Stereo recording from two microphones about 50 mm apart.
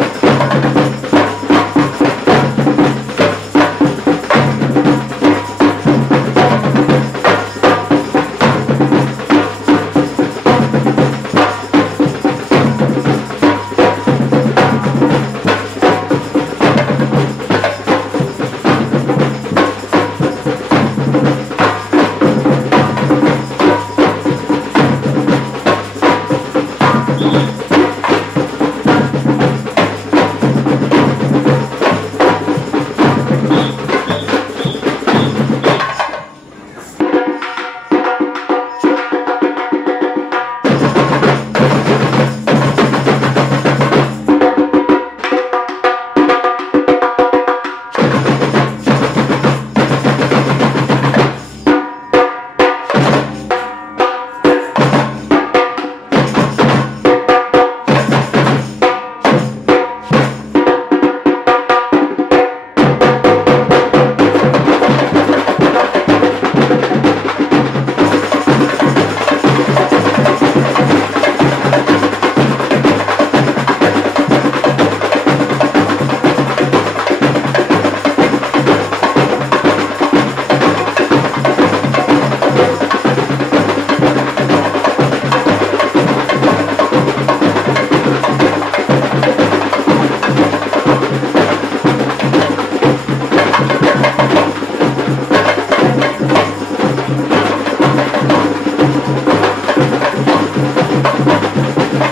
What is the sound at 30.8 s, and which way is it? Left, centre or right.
Percussion, centre.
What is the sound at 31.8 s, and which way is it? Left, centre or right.
Music, centre.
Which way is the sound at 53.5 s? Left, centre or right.
Right.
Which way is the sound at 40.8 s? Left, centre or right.
Centre.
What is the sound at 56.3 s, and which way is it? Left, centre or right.
Music, centre.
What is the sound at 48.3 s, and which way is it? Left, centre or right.
Percussion, centre.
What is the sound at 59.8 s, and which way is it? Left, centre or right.
Drum, centre.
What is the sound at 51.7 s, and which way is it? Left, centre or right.
Drum, right.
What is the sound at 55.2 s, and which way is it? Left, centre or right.
Music, right.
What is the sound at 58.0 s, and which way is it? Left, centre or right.
Music, centre.